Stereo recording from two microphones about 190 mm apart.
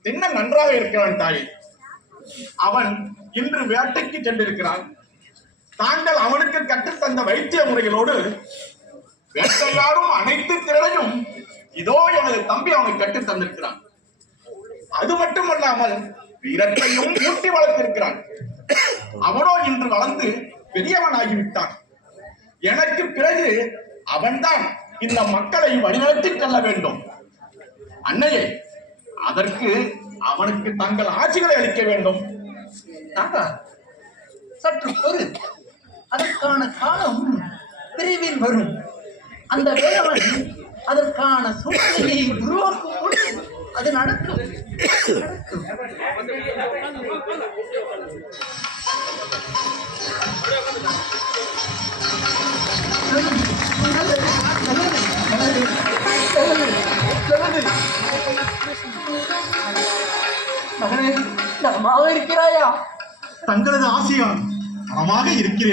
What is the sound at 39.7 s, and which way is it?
Speech, 60° right (ahead or behind).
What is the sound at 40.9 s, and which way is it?
A man's voice, 25° left (ahead or behind).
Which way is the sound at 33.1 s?
25° left (ahead or behind).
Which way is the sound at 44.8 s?
60° right (ahead or behind).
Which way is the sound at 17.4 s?
20° left (ahead or behind).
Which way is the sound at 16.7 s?
55° right (ahead or behind).